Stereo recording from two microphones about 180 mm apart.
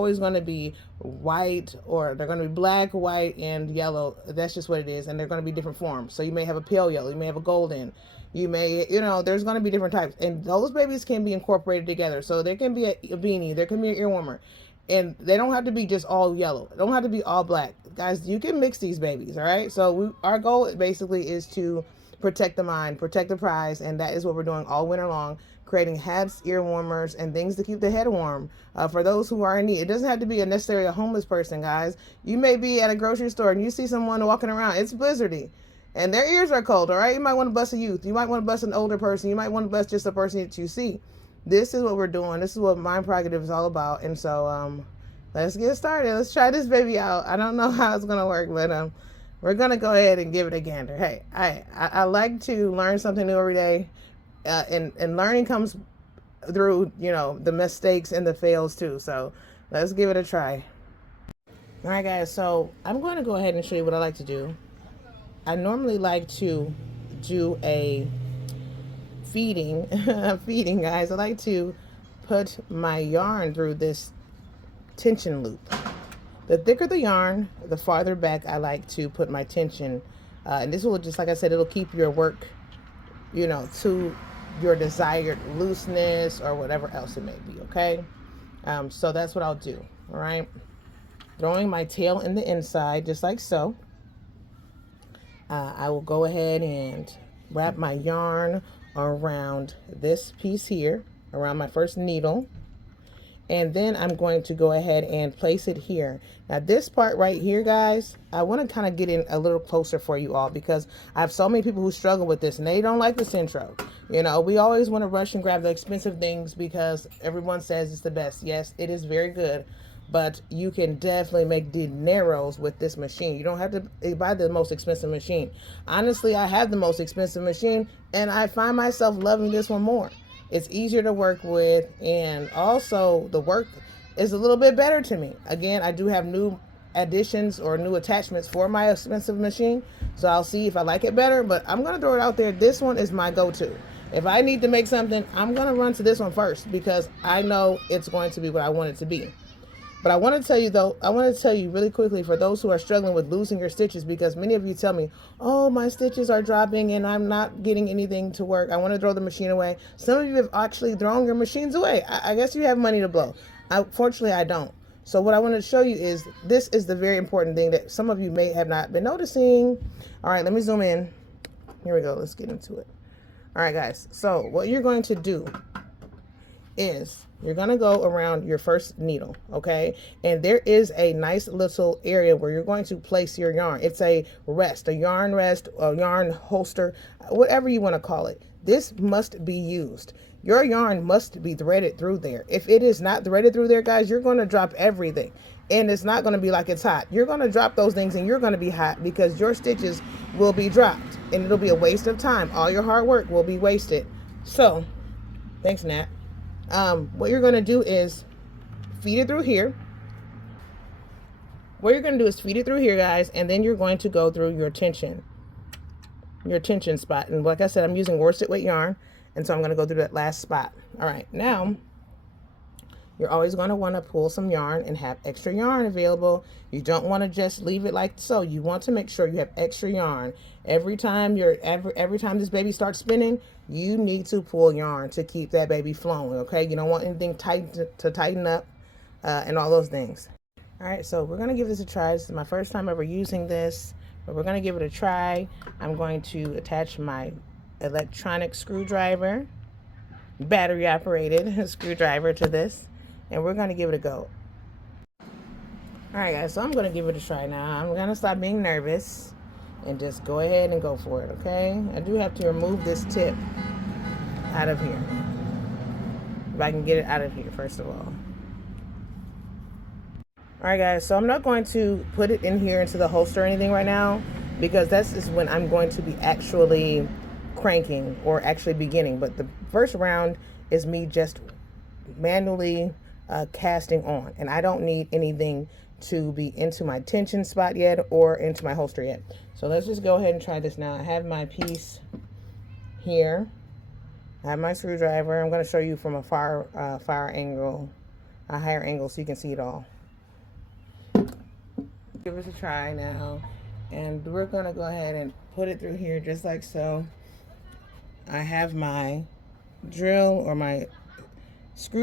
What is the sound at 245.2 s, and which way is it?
Speech, centre (ahead or behind).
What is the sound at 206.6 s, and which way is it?
Speech, 20° left (ahead or behind).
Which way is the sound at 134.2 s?
25° left (ahead or behind).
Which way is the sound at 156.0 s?
25° left (ahead or behind).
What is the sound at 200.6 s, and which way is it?
Speech, 20° left (ahead or behind).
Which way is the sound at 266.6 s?
15° left (ahead or behind).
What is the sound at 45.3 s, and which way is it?
Speech, 20° left (ahead or behind).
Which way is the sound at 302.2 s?
10° left (ahead or behind).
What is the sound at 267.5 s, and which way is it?
A woman's voice, 15° left (ahead or behind).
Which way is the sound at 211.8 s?
25° left (ahead or behind).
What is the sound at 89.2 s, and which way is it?
Speech, 25° left (ahead or behind).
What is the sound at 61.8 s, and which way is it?
Speech, 20° left (ahead or behind).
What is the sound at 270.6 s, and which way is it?
A woman's voice, 10° left (ahead or behind).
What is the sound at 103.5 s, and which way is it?
Speech, 25° left (ahead or behind).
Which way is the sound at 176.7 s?
20° left (ahead or behind).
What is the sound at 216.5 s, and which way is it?
Speech, 25° left (ahead or behind).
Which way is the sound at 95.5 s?
25° left (ahead or behind).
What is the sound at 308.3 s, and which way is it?
Speech, 50° left (ahead or behind).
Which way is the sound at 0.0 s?
25° left (ahead or behind).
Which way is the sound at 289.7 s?
30° left (ahead or behind).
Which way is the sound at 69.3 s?
25° left (ahead or behind).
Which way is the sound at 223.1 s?
20° left (ahead or behind).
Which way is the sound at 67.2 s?
25° left (ahead or behind).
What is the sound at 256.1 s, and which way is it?
Speech, 15° left (ahead or behind).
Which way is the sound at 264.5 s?
15° left (ahead or behind).